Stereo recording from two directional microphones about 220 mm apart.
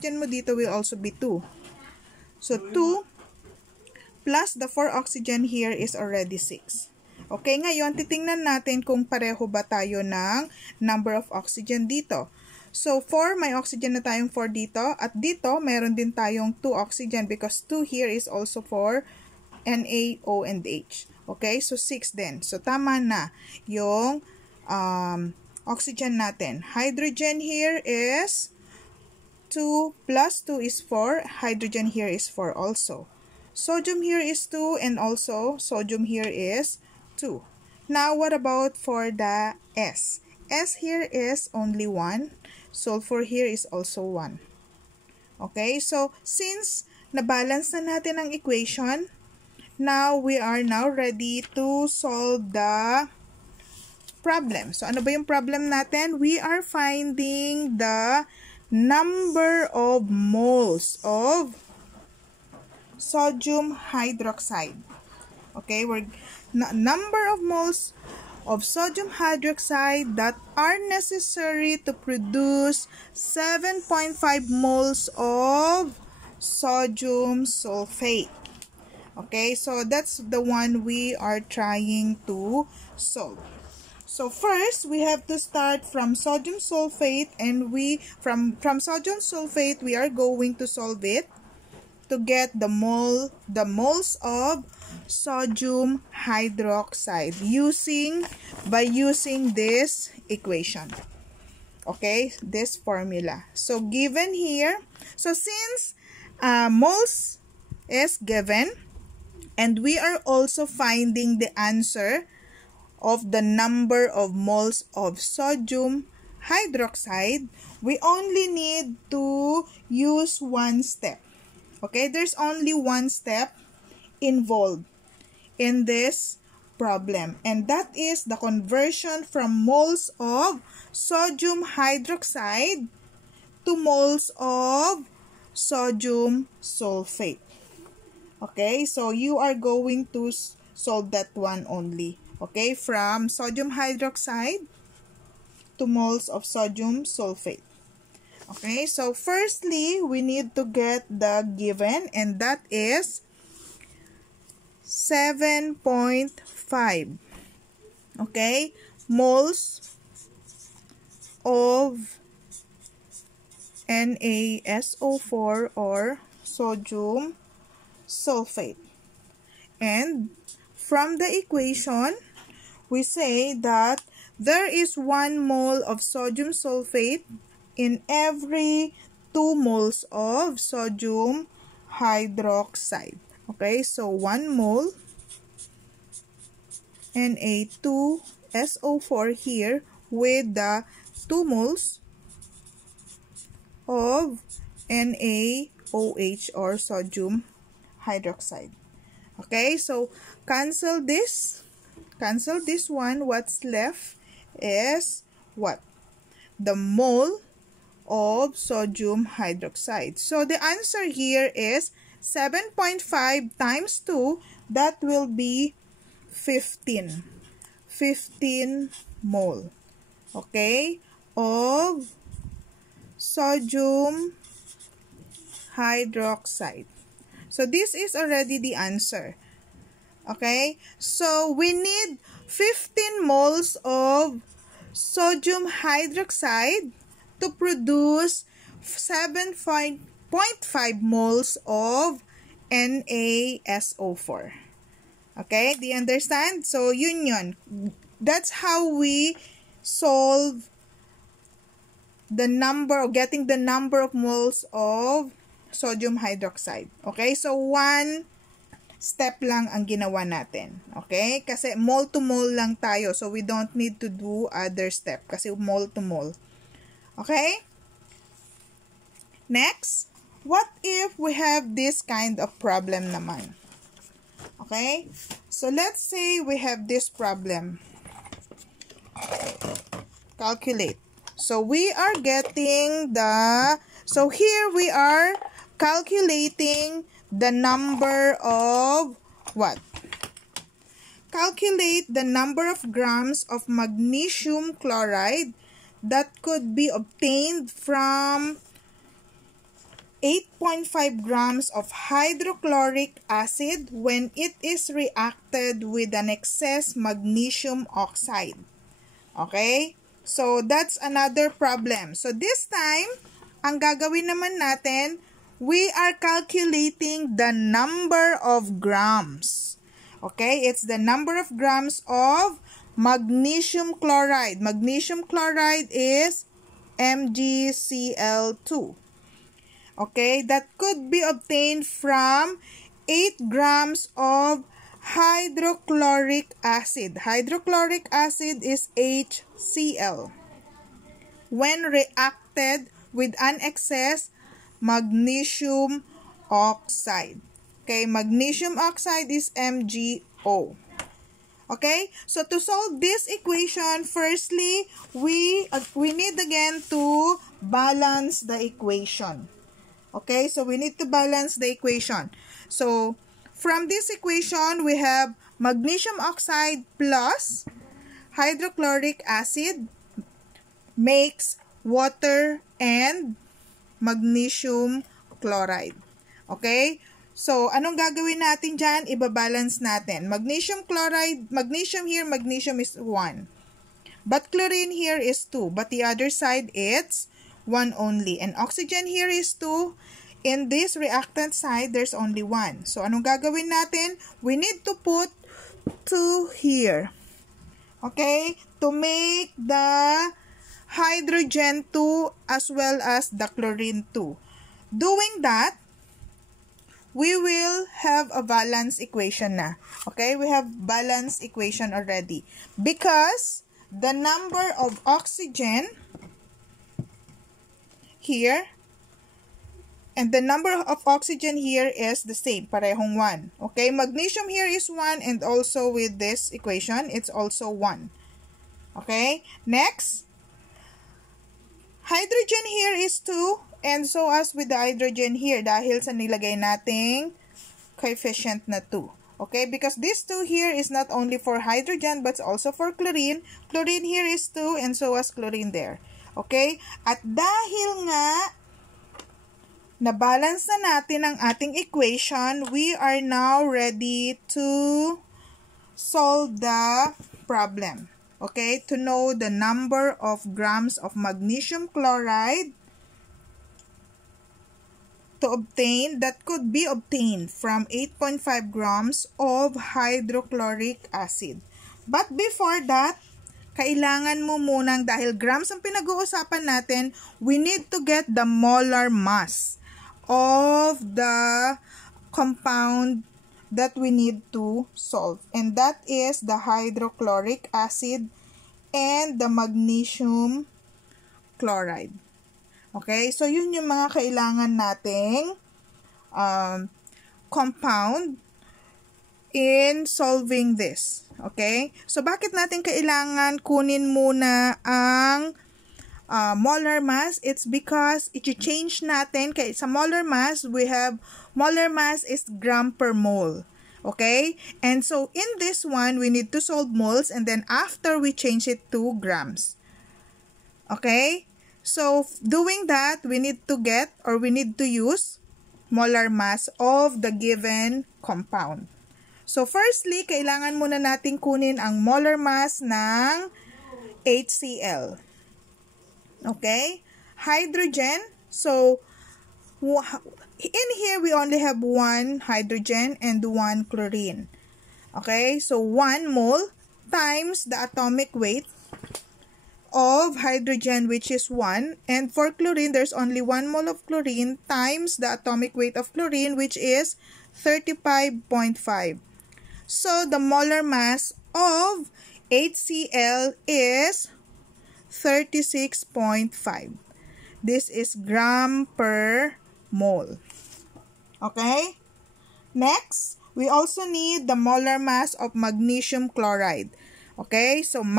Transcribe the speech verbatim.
oxygen mo dito will also be two. So, two plus the four oxygen here is already six. Okay, ngayon, titingnan natin kung pareho ba tayo ng number of oxygen dito. So, four, may oxygen na tayong four dito. At dito, mayroon din tayong two oxygen because two here is also for N A O and H. Okay, so six din. So, tama na yung um, oxygen natin. Hydrogen here is two plus two is four. Hydrogen here is four also. Sodium here is two and also sodium here is two. Now, what about for the S? S here is only one. Sulfur here is also one. Okay, so since na-balance na natin ang equation, now we are now ready to solve the problem. So, ano ba yung problem natin? We are finding the number of moles of sodium hydroxide. Okay, we're number of moles of sodium hydroxide that are necessary to produce seven point five moles of sodium sulfate. Okay, so that's the one we are trying to solve. So first, we have to start from sodium sulfate, and we from from sodium sulfate we are going to solve it to get the mole the moles of sodium hydroxide using by using this equation. Okay, this formula. So given here, so since uh, moles is given and we are also finding the answer of the number of moles of sodium hydroxide, we only need to use one step. Okay, there's only one step involved in this problem, and that is the conversion from moles of sodium hydroxide to moles of sodium sulfate. Okay, so you are going to solve that one only. Okay, from sodium hydroxide to moles of sodium sulfate. Okay, so firstly, we need to get the given, and that is seven point five. Okay, moles of N A S O four or sodium sulfate. And from the equation, we say that there is one mole of sodium sulfate in every two moles of sodium hydroxide. Okay, so one mole N A two S O four here with the two moles of N A O H or sodium hydroxide. Okay, so cancel this. Cancel this one. What's left is what? The mole of sodium hydroxide. So the answer here is seven point five times two. That will be fifteen. fifteen mole. Okay, of sodium hydroxide. So this is already the answer. Okay, so we need fifteen moles of sodium hydroxide to produce seven point five moles of N A S O four. Okay, do you understand? So yun yun. That's how we solve the number, or getting the number of moles of sodium hydroxide. Okay, so one step lang ang ginawa natin. Okay, kasi mole to mole lang tayo, so we don't need to do other step kasi mole to mole. Okay, next, what if we have this kind of problem naman? Okay, so let's say we have this problem. Calculate. So we are getting the, so here we are calculating the number of what? Calculate the number of grams of magnesium chloride that could be obtained from eight point five grams of hydrochloric acid when it is reacted with an excess magnesium oxide. Okay? So, that's another problem. So, this time, ang gagawin naman natin, we are calculating the number of grams. Okay? It's the number of grams of magnesium chloride. Magnesium chloride is M g C L two. Okay? That could be obtained from eight grams of hydrochloric acid. Hydrochloric acid is H C L. When reacted with an excess magnesium oxide. Okay, magnesium oxide is M g O. Okay, so to solve this equation, firstly, we, uh, we need again to balance the equation. Okay, so we need to balance the equation. So, from this equation, we have magnesium oxide plus hydrochloric acid makes water and magnesium chloride. Okay? So, anong gagawin natin dyan? Ibabalance natin. Magnesium chloride, magnesium here, magnesium is one. But chlorine here is two. But the other side, it's one only. And oxygen here is two. In this reactant side, there's only one. So, anong gagawin natin? We need to put two here. Okay? To make the hydrogen two as well as the chlorine two. Doing that, we will have a balance equation na. Okay? We have balance equation already. Because the number of oxygen here and the number of oxygen here is the same. Parehong one. Okay? Magnesium here is one and also with this equation, it's also one. Okay? Next. Hydrogen here is two and so as with the hydrogen here dahil sa nilagay nating coefficient na two. Okay? Because this two here is not only for hydrogen but also for chlorine. Chlorine here is two and so as chlorine there. Okay? At dahil nga na-balance na natin ang ating equation, we are now ready to solve the problem. Okay, to know the number of grams of magnesium chloride to obtain, that could be obtained from eight point five grams of hydrochloric acid. But before that, kailangan mo munang, dahil grams ang pinag-uusapan natin, we need to get the molar mass of the compound that we need to solve, and that is the hydrochloric acid and the magnesium chloride. Okay, so yun yung mga kailangan nating um, compound in solving this. Okay, so bakit natin kailangan kunin muna ang uh, molar mass? It's because i-change natin, kay sa molar mass, we have molar mass is gram per mole. Okay? And so, in this one, we need to solve moles and then after we change it to grams. Okay? So, doing that, we need to get or we need to use molar mass of the given compound. So, firstly, kailangan muna natin kunin ang molar mass ng H C L. Okay? Hydrogen. So, in here, we only have one hydrogen and one chlorine. Okay? So, one mole times the atomic weight of hydrogen, which is one. And for chlorine, there's only one mole of chlorine times the atomic weight of chlorine, which is thirty-five point five. So, the molar mass of H C L is thirty-six point five. This is gram per mole. Okay? Next, we also need the molar mass of magnesium chloride. Okay? So,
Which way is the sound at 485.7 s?
15° left (ahead or behind).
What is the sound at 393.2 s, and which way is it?
Speech, centre (ahead or behind).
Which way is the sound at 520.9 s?
Centre (ahead or behind).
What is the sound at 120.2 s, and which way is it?
Speech, 15° left (ahead or behind).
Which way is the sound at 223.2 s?
15° right (ahead or behind).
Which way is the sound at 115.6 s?
Centre (ahead or behind).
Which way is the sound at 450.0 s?
5° left (ahead or behind).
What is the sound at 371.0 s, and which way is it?
Speech, 10° right (ahead or behind).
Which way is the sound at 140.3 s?
45° left (ahead or behind).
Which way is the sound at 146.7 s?
10° left (ahead or behind).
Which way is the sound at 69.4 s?
5° right (ahead or behind).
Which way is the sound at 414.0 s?
20° left (ahead or behind).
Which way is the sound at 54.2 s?
Centre (ahead or behind).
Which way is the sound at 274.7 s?
15° left (ahead or behind).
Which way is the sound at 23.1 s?
Centre (ahead or behind).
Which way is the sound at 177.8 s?
10° left (ahead or behind).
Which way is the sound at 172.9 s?
10° left (ahead or behind).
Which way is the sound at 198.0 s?
15° left (ahead or behind).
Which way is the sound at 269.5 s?
Centre (ahead or behind).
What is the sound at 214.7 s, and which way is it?
Speech, 15° left (ahead or behind).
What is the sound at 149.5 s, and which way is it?
A woman's voice, 15° left (ahead or behind).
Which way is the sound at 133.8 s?
10° left (ahead or behind).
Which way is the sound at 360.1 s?
15° left (ahead or behind).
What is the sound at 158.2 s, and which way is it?
Speech, centre (ahead or behind).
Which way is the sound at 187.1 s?
15° right (ahead or behind).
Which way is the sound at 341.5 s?
5° left (ahead or behind).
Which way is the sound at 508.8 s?
5° left (ahead or behind).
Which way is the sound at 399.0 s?
40° left (ahead or behind).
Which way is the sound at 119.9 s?
35° left (ahead or behind).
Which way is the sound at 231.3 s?
Centre (ahead or behind).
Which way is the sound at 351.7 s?
5° left (ahead or behind).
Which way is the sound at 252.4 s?
5° left (ahead or behind).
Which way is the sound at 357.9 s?
25° left (ahead or behind).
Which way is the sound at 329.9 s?
5° left (ahead or behind).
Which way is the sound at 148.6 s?
Centre (ahead or behind).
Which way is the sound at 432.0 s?
Centre (ahead or behind).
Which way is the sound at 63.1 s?
5° left (ahead or behind).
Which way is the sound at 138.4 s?
10° left (ahead or behind).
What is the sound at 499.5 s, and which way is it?
Speech, 5° left (ahead or behind).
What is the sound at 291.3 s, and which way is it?
Speech, centre (ahead or behind).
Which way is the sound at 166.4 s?
15° left (ahead or behind).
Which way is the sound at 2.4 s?
5° left (ahead or behind).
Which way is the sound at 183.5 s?
10° right (ahead or behind).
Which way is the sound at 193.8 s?
10° right (ahead or behind).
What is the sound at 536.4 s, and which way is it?
Speech, 15° left (ahead or behind).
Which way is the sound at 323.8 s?
5° left (ahead or behind).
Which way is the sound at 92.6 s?
Centre (ahead or behind).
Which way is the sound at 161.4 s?
5° right (ahead or behind).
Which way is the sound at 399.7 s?
15° left (ahead or behind).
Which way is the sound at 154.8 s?
Centre (ahead or behind).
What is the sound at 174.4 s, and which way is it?
Speech, 5° right (ahead or behind).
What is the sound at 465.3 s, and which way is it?
A woman's voice, centre (ahead or behind).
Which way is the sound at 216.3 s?
15° right (ahead or behind).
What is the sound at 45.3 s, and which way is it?
Speech, 5° left (ahead or behind).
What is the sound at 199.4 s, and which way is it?
Speech, centre (ahead or behind).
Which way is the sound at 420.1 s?
Centre (ahead or behind).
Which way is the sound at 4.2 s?
5° left (ahead or behind).